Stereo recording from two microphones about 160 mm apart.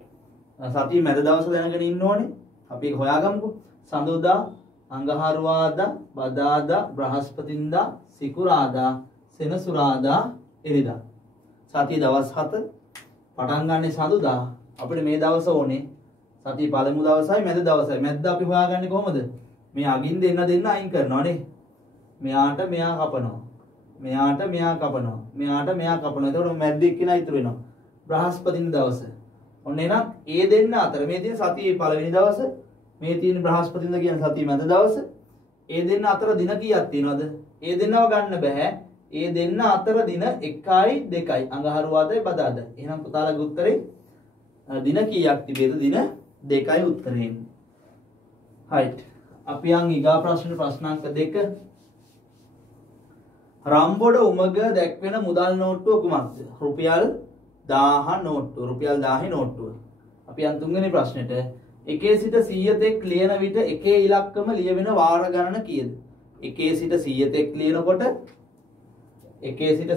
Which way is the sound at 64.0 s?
25° left (ahead or behind).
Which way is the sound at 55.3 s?
25° left (ahead or behind).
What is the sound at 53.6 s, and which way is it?
Speech, 20° left (ahead or behind).